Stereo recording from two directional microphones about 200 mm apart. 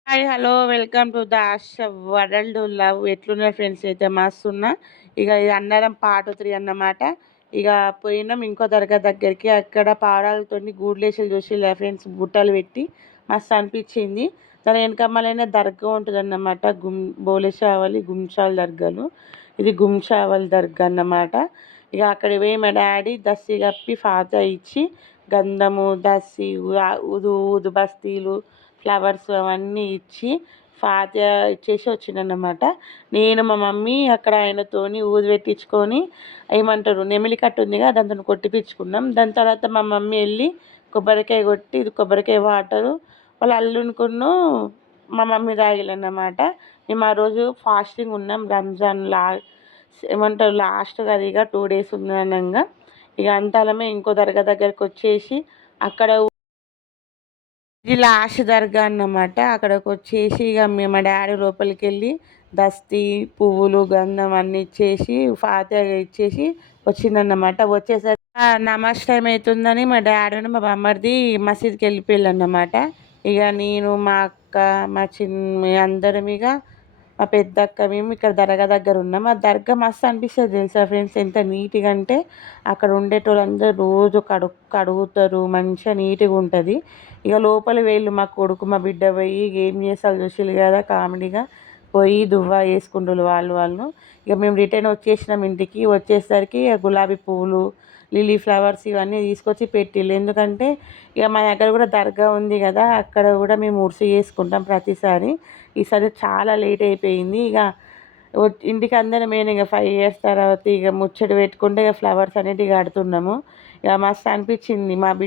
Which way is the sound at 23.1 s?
40° left (ahead or behind).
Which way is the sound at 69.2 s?
60° left (ahead or behind).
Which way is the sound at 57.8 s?
60° left (ahead or behind).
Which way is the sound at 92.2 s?
35° left (ahead or behind).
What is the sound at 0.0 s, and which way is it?
Speech, 65° left (ahead or behind).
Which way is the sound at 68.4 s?
60° left (ahead or behind).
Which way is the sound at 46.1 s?
30° left (ahead or behind).